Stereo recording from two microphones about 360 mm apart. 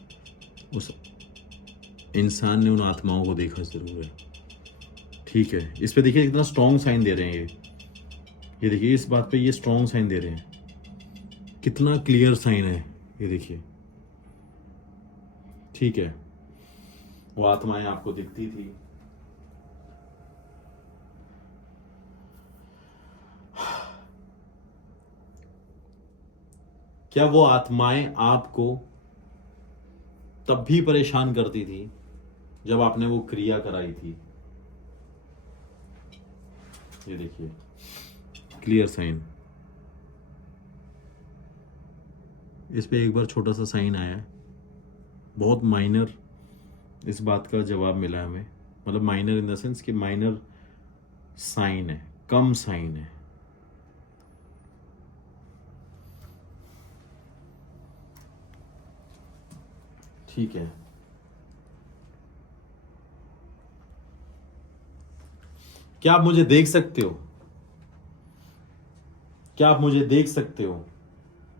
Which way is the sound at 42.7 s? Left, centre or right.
Left.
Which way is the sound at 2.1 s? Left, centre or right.
Left.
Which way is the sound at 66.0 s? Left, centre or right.
Centre.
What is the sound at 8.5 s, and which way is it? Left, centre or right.
A man's voice, left.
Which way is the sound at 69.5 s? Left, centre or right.
Centre.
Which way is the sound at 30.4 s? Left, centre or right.
Left.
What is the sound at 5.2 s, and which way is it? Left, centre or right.
A man's voice, left.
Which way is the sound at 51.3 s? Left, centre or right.
Left.